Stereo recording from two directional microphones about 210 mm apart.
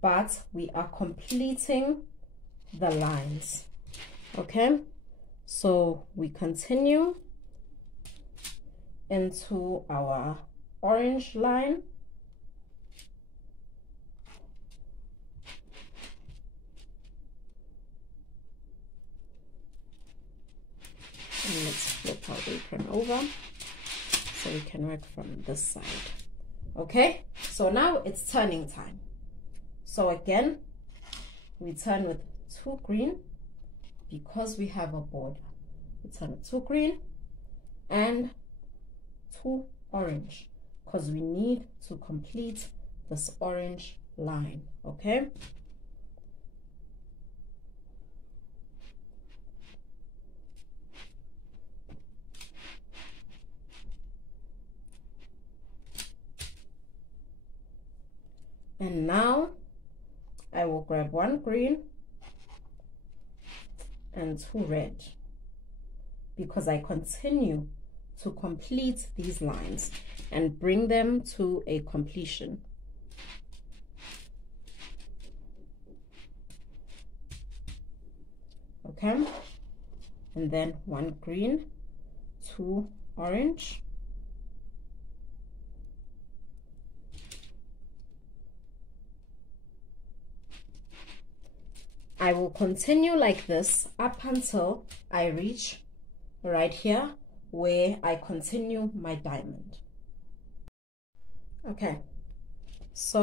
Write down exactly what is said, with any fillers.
but we are completing the lines. Okay, so we continue into our orange line. And let's flip our apron over so we can work from this side. Okay, so now it's turning time. So again, we turn with two green because we have a border. We turn with two green and two orange because we need to complete this orange line. Okay, and now I will grab one green and two red because I continue to complete these lines and bring them to a completion. Okay, and then one green, two orange, I will continue like this up until I reach right here where I continue my diamond. Okay, so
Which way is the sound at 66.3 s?
40° left (ahead or behind).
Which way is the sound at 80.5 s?
50° left (ahead or behind).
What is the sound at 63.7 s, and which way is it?
Speech, 45° left (ahead or behind).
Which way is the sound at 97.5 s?
50° left (ahead or behind).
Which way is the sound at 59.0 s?
40° left (ahead or behind).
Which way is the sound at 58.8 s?
55° left (ahead or behind).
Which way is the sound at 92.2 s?
35° left (ahead or behind).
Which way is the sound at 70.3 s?
45° left (ahead or behind).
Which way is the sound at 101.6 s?
45° left (ahead or behind).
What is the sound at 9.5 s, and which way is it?
Speech, 40° left (ahead or behind).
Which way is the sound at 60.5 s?
45° left (ahead or behind).